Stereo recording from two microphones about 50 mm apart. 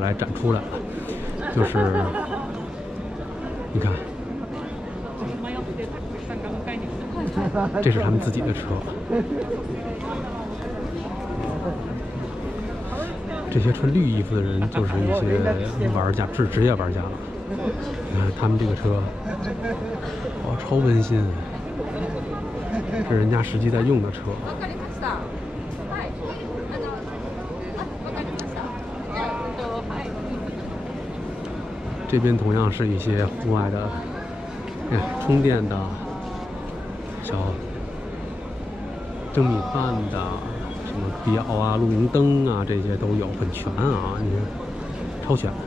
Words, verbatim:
来展出来了，就是你看，这是他们自己的车，这些穿绿衣服的人就是一些玩家，是职业玩家了。你看他们这个车，哇，超温馨，这是人家实际在用的车。 这边同样是一些户外的，哎，充电的小蒸米饭的，什么表啊、露营灯啊，这些都有，很全啊，你看超全。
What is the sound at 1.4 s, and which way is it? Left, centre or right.
Speech, right.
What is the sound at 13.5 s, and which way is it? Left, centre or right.
Speech, right.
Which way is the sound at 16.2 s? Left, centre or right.
Right.